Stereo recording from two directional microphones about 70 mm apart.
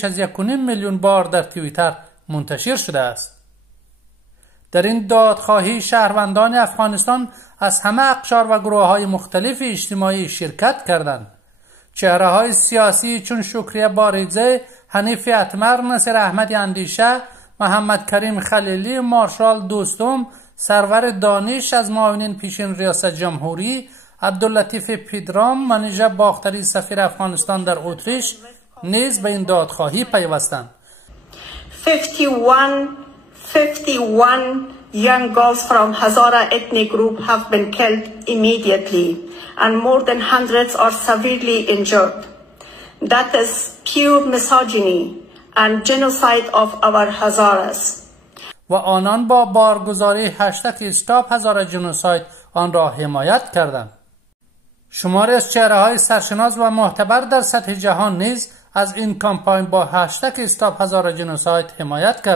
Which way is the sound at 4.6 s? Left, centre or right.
Right.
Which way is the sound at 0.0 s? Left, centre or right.
Right.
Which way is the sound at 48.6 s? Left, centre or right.
Right.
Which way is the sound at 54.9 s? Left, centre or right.
Right.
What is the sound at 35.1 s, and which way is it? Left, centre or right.
Speech, centre.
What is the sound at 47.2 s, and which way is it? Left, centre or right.
Speech, right.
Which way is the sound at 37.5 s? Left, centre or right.
Right.